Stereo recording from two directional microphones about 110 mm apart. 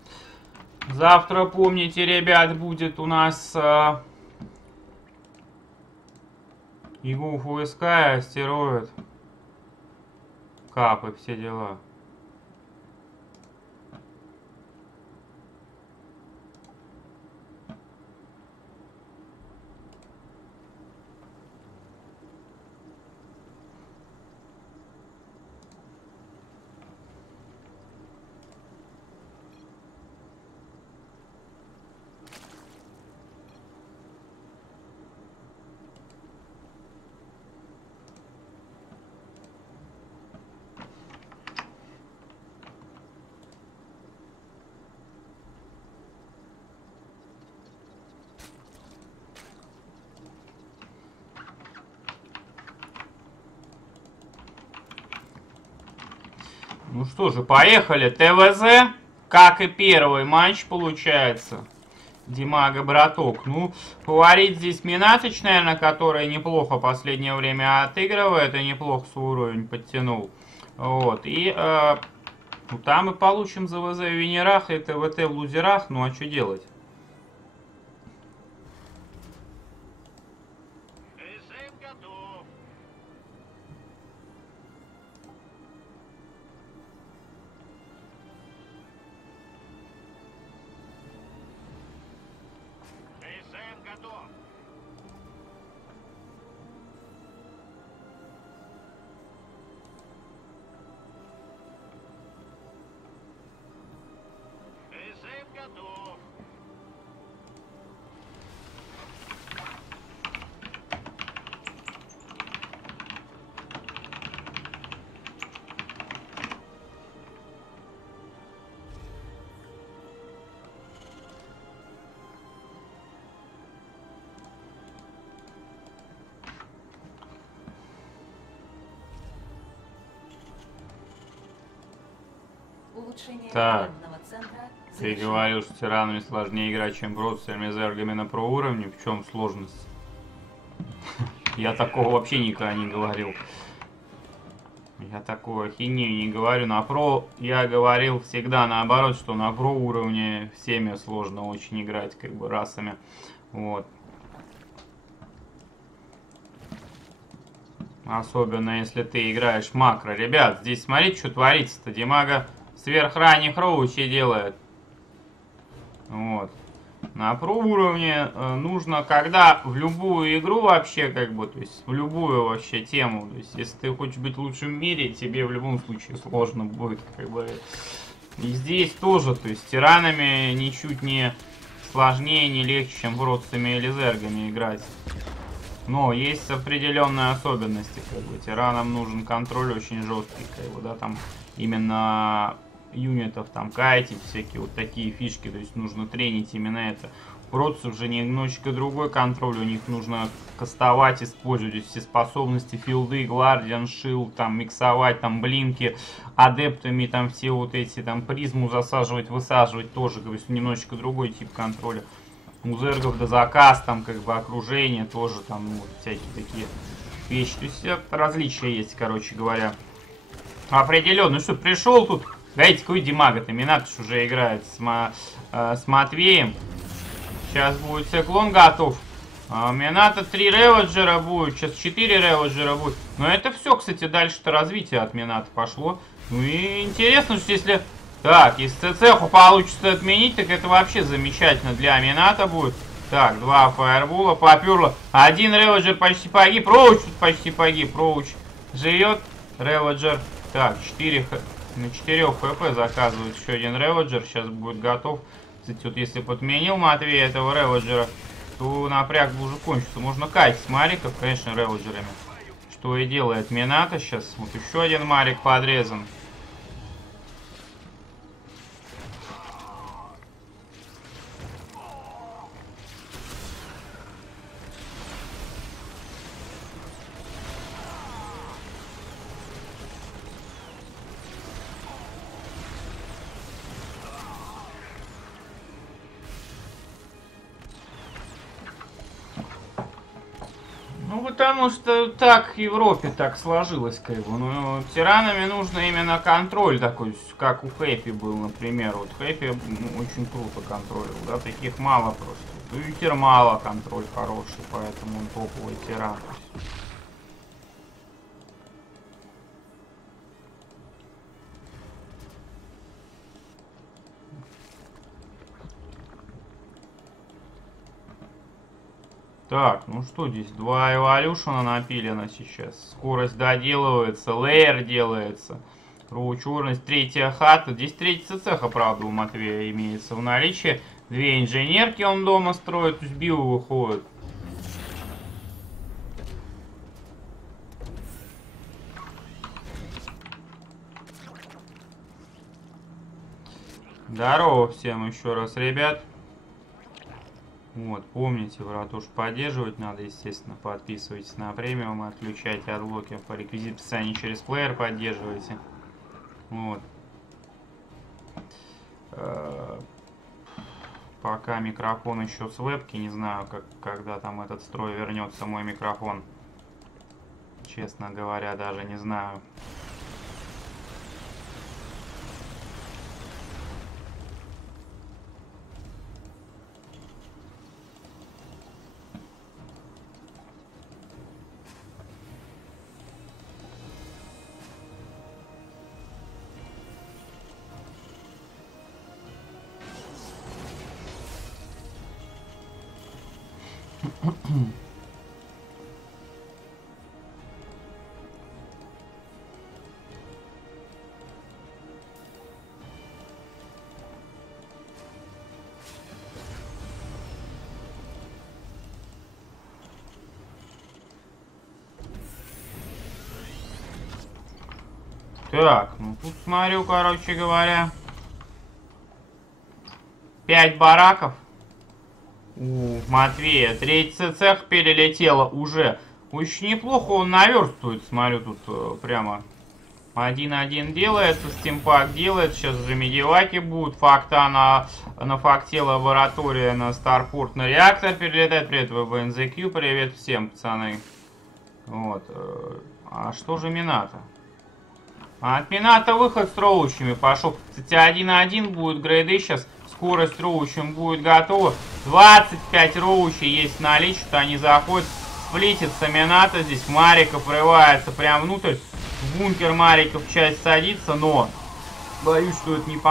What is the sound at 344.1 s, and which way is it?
Speech, centre (ahead or behind).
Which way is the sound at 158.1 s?
5° right (ahead or behind).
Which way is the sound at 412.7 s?
Centre (ahead or behind).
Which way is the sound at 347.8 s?
Centre (ahead or behind).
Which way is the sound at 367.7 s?
5° right (ahead or behind).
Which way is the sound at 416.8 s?
Centre (ahead or behind).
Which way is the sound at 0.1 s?
Centre (ahead or behind).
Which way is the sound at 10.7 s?
Centre (ahead or behind).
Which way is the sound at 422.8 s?
Centre (ahead or behind).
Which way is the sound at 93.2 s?
Centre (ahead or behind).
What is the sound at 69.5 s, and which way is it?
Speech, 5° right (ahead or behind).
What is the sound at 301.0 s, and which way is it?
Speech, centre (ahead or behind).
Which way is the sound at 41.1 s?
5° left (ahead or behind).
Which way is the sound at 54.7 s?
15° left (ahead or behind).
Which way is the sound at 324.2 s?
5° right (ahead or behind).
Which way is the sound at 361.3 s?
5° right (ahead or behind).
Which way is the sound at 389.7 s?
Centre (ahead or behind).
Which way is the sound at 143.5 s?
5° right (ahead or behind).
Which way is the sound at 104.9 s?
Centre (ahead or behind).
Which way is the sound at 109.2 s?
15° left (ahead or behind).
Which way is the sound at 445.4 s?
5° right (ahead or behind).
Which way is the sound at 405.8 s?
Centre (ahead or behind).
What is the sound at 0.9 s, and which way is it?
Speech, 5° right (ahead or behind).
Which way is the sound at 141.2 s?
20° left (ahead or behind).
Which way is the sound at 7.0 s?
Centre (ahead or behind).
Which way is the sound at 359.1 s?
10° right (ahead or behind).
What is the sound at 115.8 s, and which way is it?
Typing, 15° left (ahead or behind).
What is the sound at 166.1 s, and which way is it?
Speech, centre (ahead or behind).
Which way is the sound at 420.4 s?
5° right (ahead or behind).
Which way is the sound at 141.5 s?
Centre (ahead or behind).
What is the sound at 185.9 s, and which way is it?
Speech, 5° right (ahead or behind).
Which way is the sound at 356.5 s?
Centre (ahead or behind).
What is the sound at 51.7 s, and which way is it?
Typing, 20° left (ahead or behind).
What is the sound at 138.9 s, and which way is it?
Speech, centre (ahead or behind).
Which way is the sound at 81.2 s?
Centre (ahead or behind).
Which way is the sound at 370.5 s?
Centre (ahead or behind).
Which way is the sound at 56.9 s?
5° right (ahead or behind).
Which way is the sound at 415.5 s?
5° right (ahead or behind).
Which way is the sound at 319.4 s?
5° right (ahead or behind).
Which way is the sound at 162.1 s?
5° right (ahead or behind).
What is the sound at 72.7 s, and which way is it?
Speech, centre (ahead or behind).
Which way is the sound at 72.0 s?
25° left (ahead or behind).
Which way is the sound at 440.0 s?
Centre (ahead or behind).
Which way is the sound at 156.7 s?
Centre (ahead or behind).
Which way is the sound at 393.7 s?
5° right (ahead or behind).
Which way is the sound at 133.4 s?
Centre (ahead or behind).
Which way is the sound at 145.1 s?
5° right (ahead or behind).